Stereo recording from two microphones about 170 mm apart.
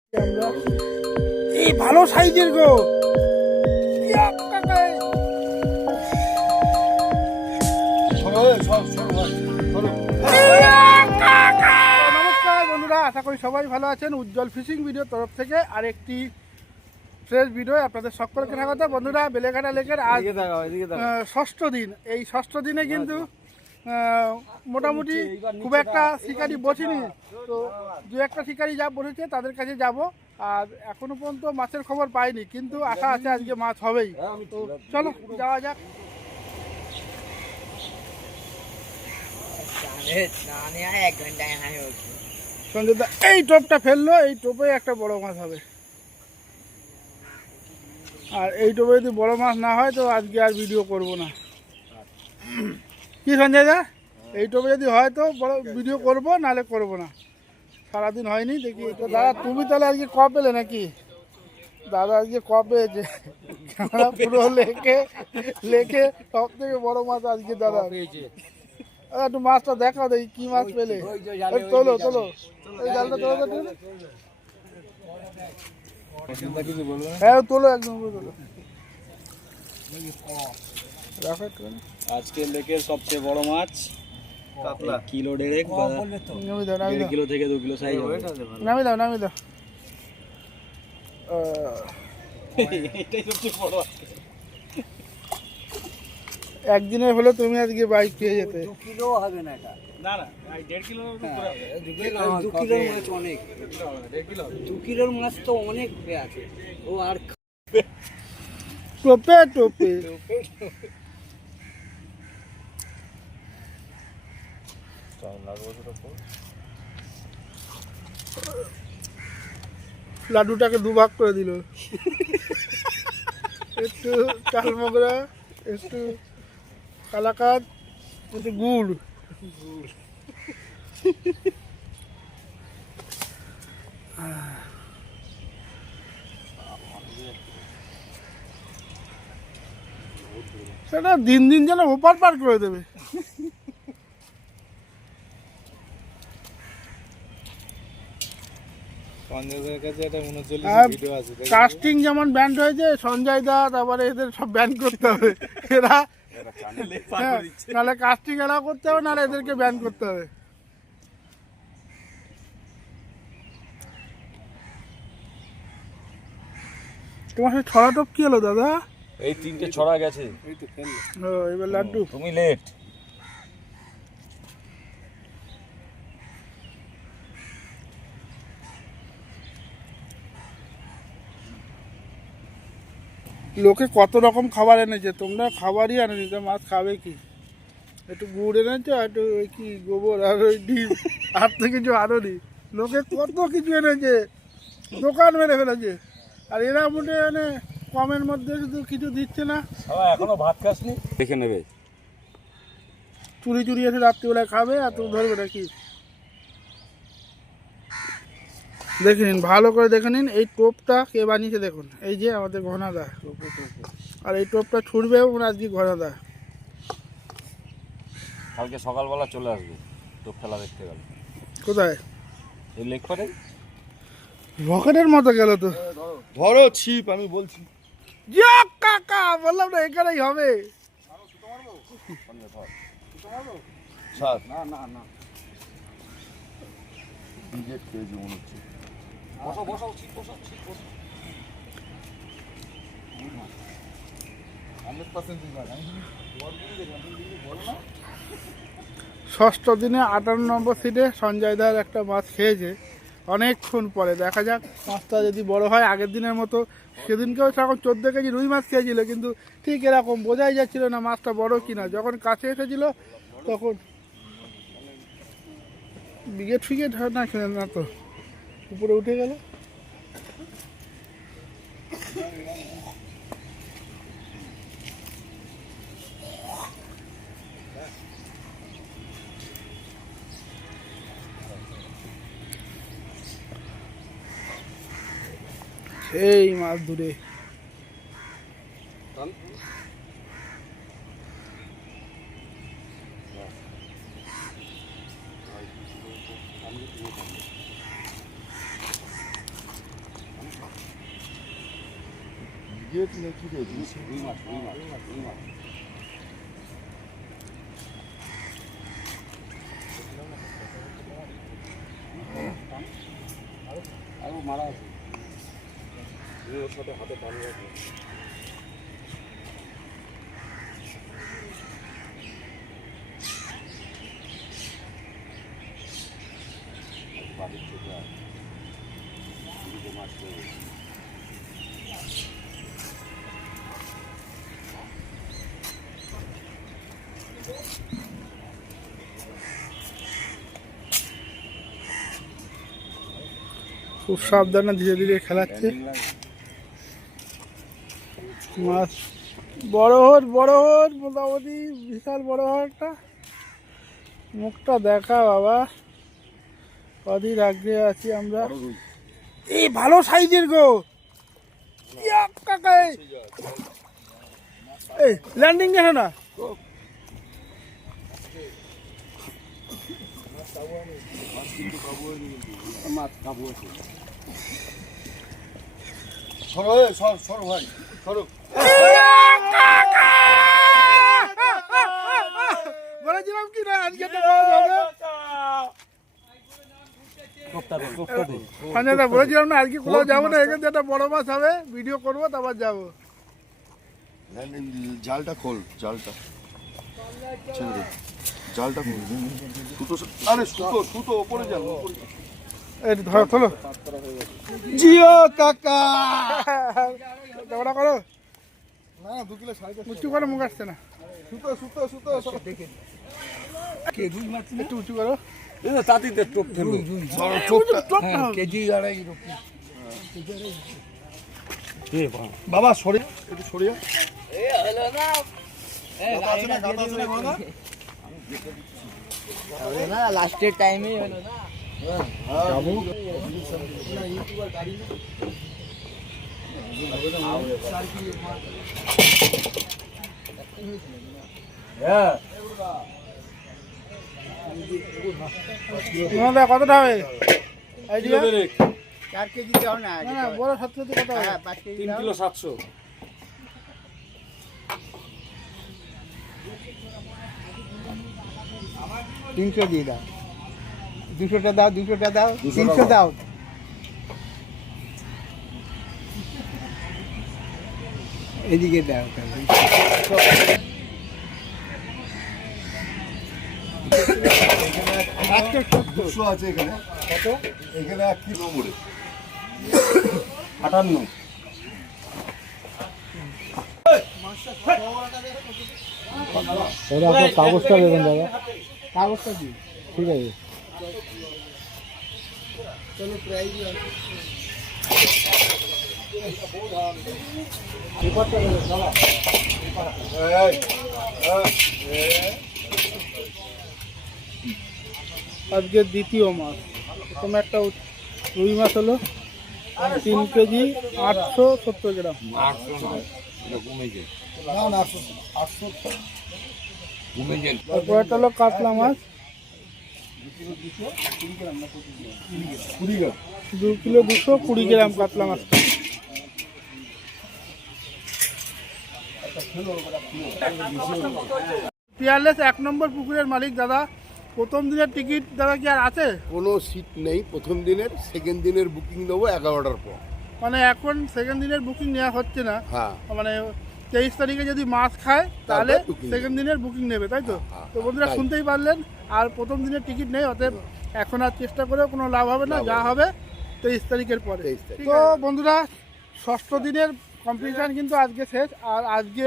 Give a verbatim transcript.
এই ভালো সাইজের গো নমস্কার বন্ধুরা, আশা করি সবাই ভালো আছেন। উজ্জ্বল ফিশিং ভিডিও তরফ থেকে আরেকটি ফ্রেশ ভিডিও আপনাদের সকলকে স্বাগত। বন্ধুরা, বেলেঘাটা লেকের আজ ষষ্ঠ দিন। এই ষষ্ঠ দিনে কিন্তু মোটামুটি খুব একটা শিকারি বসিনি, তো দু একটা শিকারি যা বসেছে তাদের কাছে যাব। আর এখনো পর্যন্ত মাছের খবর পাইনি, কিন্তু আশা আছে আজকে মাছ হবেই। তো চলো যাওয়া যাক। সঞ্জয়দা এই টোপটা ফেললো, এই টোপে একটা বড় মাছ হবে। আর এই টোপে যদি বড় মাছ না হয় তো আজকে আর ভিডিও করব না। কি সঞ্জয় দা, এই টোপে যদি হয় তো বড় ভিডিও করব, নাহলে করব না। সারাদিন হয়নি দেখি। তো দাদা তুমি তাহলে আজকে ক পেলে নাকি? দাদা আজকে ক পেয়েছে পুরো লেকে লেকে সব থেকে বড় মাছ আজকে দাদা পেয়েছে। একটু মাছটা দেখাও দেখি কি মাছ পেলে। তোলো তোলো এই জালটা তোলো তো, হ্যাঁ তোলো একদম তোলো। আজকে লেকের সবচেয়ে বড় মাছ কিলো দেড়েক, দেড় কিলো থেকে দু কিলো সাইজ হবে। নামি দাও নামি দাও। এটাই সবচেয়ে বড়। একদিনে হলে তুমি আজকে বাইক পেয়ে যেতে। দু কিলো হবে না এটা, না না দেড় কিলো উপরে হবে। দু কিলোর মাছ অনেক, দেড় কিলো দু কিলোর মাছ তো অনেক আছে। ও আর টোপে টোপে লাড্ডুটাকে দুভাগ করে দিল। একটু চালমগরা, একটু কালাকাঁদ, একটু গুড়। সেটা দিন দিন যেন ওপার পার করে দেবে। কাস্টিং যেমন ব্যান্ড হয়েছে, সঞ্জয় দা তারপরে এদের সব ব্যান্ড করতে হবে। এরা নাহলে কাস্টিং এরা করতে হবে, নাহলে এদেরকে ব্যান্ড করতে হবে। তোমার সেই ছড়া টপ কি হলো দাদা? এই তিনটে ছড়া গেছে। এবার লাড্ডু তুমি লেট। লোকে কত রকম খাবার এনেছে, তোমরা খাবারই আনেনি, তো মাছ খাবে কি? একটু গুড় এনেছো, একটু ওই কি গোবর আর ওই ডিম, আর তো কিছু আরো নি। লোকে কত কিছু এনেছে, দোকান মেরে ফেলেছে। আর এরা মোটে মানে কমের মধ্যে শুধু কিছু দিচ্ছে না। এখনো ভাত খাসনি, দেখে নেবে। চুরি চুরি এসে রাত্রিবেলায় খাবে, আর তুমি ধরবে নাকি? দেখে নিন, ভালো করে দেখে নিন। এই টোপটা কে বানিয়েছে দেখুন, এই যে আমাদের ঘনাদা। আর এই টোপটা ছুটবেও আজকে ঘনাদা। কালকে সকালবেলা চলে আসবে টোপ খেলা দেখতে গেল। কোথায়? এই লেক পারে। রকেটের মতো গেল তো। ধরো ছিপ, আমি বলছি কাকা, বললাম না এখানেই হবে। না না না বসো বসো ছিপ বসো ছিপ বসো। ষষ্ঠ দিনে আটান্ন নম্বর সিটে সঞ্জয় দার একটা মাছ খেয়েছে অনেকক্ষণ পরে। দেখা যাক মাছটা যদি বড় হয় আগের দিনের মতো। সেদিনকেও সেরকম চোদ্দো কেজি রুই মাছ খেয়েছিল, কিন্তু ঠিক এরকম বোঝাই যাচ্ছিল না মাছটা বড় কিনা। যখন কাছে এসেছিল তখন বিগেট ফিগেট হয় না, খেলেন না তো উপরে উঠে গেল। এই মাছ দূরে Tấn. Rồi. Rồi, tắm nước vô phần được. Giết nó chứ được gì chứ. Đi mặt, đi mặt, đi mặt, đi mặt. Tắm. 아이고 말아. 이거 서도 하도 다니고. 많이 주자. 이거 맛있어. খুব সাবধানে ধীরে ধীরে খেলাচ্ছে মাছ। বড় হর বড় হর মোটামুটি বিশাল বড় হরটা। মুখটা দেখা বাবা, কদিন আগে আছি আমরা। এই ভালো সাইজের গো কাকা। এই ল্যান্ডিং দেখো না। মাছ কাবু আছে। সরো সর সরো ভাই সরো। বলেছিলাম কি না আজকে তো বলেছিলাম না আজকে কোথাও যাবো না, এখানে যেটা বড় মাছ হবে ভিডিও করবো তারপর যাবো। জালটা খোল, জালটা জালটা খোল। সুতো আরে সুতো সুতো ওপরে যান। এই ধরো চলো। জিও কাকা দৌড়া করো না। দু কিলো সাড়ে উঁচু করে মুখ আসছে না। সুতো সুতো সুতো দেখে কে রুই মাছ একটু উঁচু করো। তাঁতিতে টোপ ফেলবো কেজি আড়াই বাবা। সরে একটু সরিয়ে লাস্টের টাইমে হলো না। কতটা হবে চার কেজি না বড় সাতশো কত তিন কিলো সাতশো। তিনশো দিয়ে দাও, দুশোটা দাও, দুশোটা দাও, তিনশো দাও। এদিকে দাও দুশো আছে এখানে। কত এখানে এক কিলো মোড়ে আটান্ন। কাগজটা দেবেন দাদা, কাগজটা কি ঠিক আছে। চলো প্রাইজ আজকের দ্বিতীয় মাছ। প্রথমে একটা রুই মাছ হলো তিন কেজি আটশো সত্তর গ্রাম। তারপর একটা হলো কাতলা মাছ দু কিলো দুশো কুড়ি গ্রাম কাতলা মাছ। পিয়ারলেস এক নম্বর পুকুরের মালিক দাদা। প্রথম দিনের টিকিট দাদা কি আর আছে? কোনো সিট নেই প্রথম দিনের। সেকেন্ড দিনের বুকিং নেবো এগারোটার পর। মানে এখন সেকেন্ড দিনের বুকিং নেওয়া হচ্ছে না। হ্যাঁ মানে তেইশ তারিখে যদি মাছ খায় তাহলে সেকেন্ড দিনের বুকিং নেবে, তাই তো? তো বন্ধুরা শুনতেই পারলেন। আর প্রথম দিনের টিকিট নেই, অতএব এখন আর চেষ্টা করেও কোনো লাভ হবে না, যা হবে তেইশ তারিখের পরে। তো বন্ধুরা ষষ্ঠ দিনের কম্পিটিশান কিন্তু আজকে শেষ। আর আজকে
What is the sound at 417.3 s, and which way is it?
Speech, 5° right (ahead or behind).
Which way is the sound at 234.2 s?
5° left (ahead or behind).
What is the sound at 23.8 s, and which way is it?
Speech, 10° left (ahead or behind).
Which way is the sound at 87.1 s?
60° left (ahead or behind).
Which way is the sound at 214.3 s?
15° left (ahead or behind).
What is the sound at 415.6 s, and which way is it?
Speech, 60° left (ahead or behind).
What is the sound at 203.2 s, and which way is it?
Speech, 5° left (ahead or behind).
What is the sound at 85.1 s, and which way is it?
Speech, 50° left (ahead or behind).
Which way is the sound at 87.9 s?
10° left (ahead or behind).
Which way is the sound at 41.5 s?
70° left (ahead or behind).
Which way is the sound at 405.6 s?
5° left (ahead or behind).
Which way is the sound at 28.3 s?
10° left (ahead or behind).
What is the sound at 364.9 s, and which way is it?
Speech, 15° left (ahead or behind).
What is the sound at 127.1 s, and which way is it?
A man's voice, 5° left (ahead or behind).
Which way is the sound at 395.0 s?
Centre (ahead or behind).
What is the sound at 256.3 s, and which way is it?
Speech, 10° left (ahead or behind).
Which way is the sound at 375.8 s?
15° left (ahead or behind).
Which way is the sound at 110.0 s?
50° left (ahead or behind).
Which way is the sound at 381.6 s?
10° left (ahead or behind).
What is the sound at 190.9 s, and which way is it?
Speech, 20° left (ahead or behind).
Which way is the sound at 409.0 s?
25° right (ahead or behind).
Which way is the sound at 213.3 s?
35° left (ahead or behind).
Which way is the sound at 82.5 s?
35° left (ahead or behind).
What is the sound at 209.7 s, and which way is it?
Speech, 10° left (ahead or behind).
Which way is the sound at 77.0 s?
10° left (ahead or behind).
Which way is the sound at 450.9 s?
20° left (ahead or behind).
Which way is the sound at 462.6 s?
70° left (ahead or behind).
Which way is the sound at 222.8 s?
5° right (ahead or behind).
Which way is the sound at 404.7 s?
25° left (ahead or behind).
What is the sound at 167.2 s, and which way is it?
Speech, 5° left (ahead or behind).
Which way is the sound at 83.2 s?
15° left (ahead or behind).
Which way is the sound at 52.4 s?
25° left (ahead or behind).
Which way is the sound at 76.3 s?
35° left (ahead or behind).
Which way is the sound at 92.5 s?
40° left (ahead or behind).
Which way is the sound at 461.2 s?
55° left (ahead or behind).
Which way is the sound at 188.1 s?
5° left (ahead or behind).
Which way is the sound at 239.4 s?
5° left (ahead or behind).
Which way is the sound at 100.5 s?
40° left (ahead or behind).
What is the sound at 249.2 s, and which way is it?
Speech, 5° left (ahead or behind).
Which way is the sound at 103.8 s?
25° left (ahead or behind).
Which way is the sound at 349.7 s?
10° left (ahead or behind).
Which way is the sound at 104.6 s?
65° left (ahead or behind).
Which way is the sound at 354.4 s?
10° left (ahead or behind).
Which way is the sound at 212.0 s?
15° left (ahead or behind).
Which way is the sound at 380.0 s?
25° left (ahead or behind).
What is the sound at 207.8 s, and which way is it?
Crow, 25° left (ahead or behind).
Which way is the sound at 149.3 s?
45° left (ahead or behind).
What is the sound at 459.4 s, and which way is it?
Speech, 50° left (ahead or behind).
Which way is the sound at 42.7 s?
5° left (ahead or behind).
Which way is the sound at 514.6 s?
50° left (ahead or behind).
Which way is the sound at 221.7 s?
20° left (ahead or behind).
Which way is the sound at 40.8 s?
90° left.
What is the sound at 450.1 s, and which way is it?
Speech, 5° right (ahead or behind).